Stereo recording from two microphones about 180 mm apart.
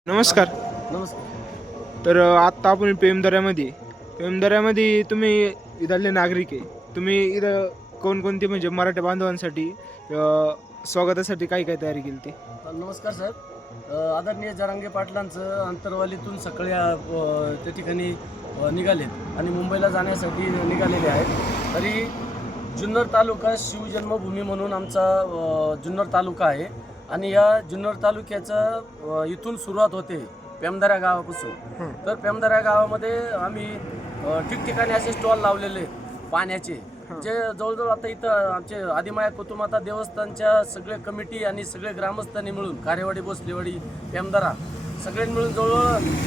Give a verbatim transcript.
नमस्कार. नमस्कार. तर आत्ता आपण पेमदऱ्यामध्ये पेमदऱ्यामध्ये तुम्ही इथले नागरिक आहे, तुम्ही इथं कोणकोणती म्हणजे मराठी बांधवांसाठी स्वागतासाठी काय काय तयारी केली ती? नमस्कार सर. आदरणीय जरांगे पाटलांचं अंतरवालीतून सगळे त्या ठिकाणी निघालेत आणि मुंबईला जाण्यासाठी निघालेले आहेत. तरी जुन्नर तालुका शिवजन्मभूमी म्हणून आमचा जुन्नर तालुका आहे आणि या जुन्नर तालुक्याचा इथून सुरुवात होते पेमदऱ्या गावापासून. तर पेमदऱ्या गावामध्ये आम्ही ठिकठिकाणी असे स्टॉल लावलेले पाण्याचे, जे जवळजवळ आता इथं आमचे आदिमाया कुतुमाता देवस्थानच्या सगळे कमिटी आणि सगळे ग्रामस्थांनी मिळून कारेवाडी, भोसलेवाडी, पेमदरा सगळ्यांनी मिळून जवळजवळ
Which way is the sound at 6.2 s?
5° left (ahead or behind).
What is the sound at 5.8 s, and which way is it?
Speech, 25° left (ahead or behind).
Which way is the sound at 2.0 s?
5° left (ahead or behind).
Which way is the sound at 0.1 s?
Centre (ahead or behind).